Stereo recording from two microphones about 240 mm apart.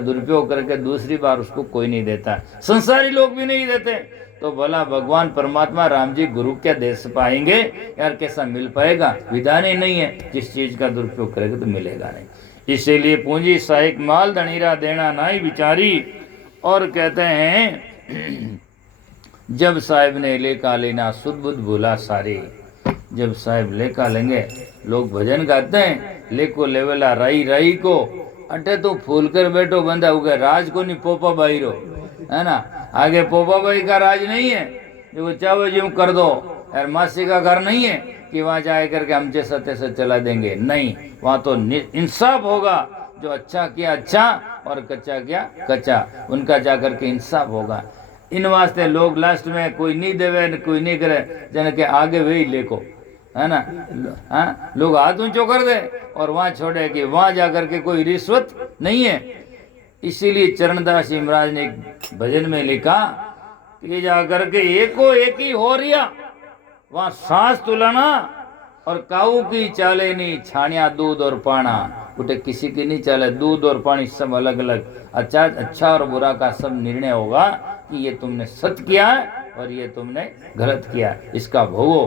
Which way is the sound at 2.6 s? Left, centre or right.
Centre.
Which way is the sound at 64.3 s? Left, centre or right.
Centre.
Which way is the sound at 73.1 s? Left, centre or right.
Centre.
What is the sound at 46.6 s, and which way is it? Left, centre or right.
Speech, centre.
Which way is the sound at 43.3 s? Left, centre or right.
Centre.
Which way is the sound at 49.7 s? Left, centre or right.
Centre.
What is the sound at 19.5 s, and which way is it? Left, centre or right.
Speech, centre.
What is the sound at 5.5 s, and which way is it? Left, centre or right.
Speech, centre.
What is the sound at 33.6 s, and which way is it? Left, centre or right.
A man's voice, centre.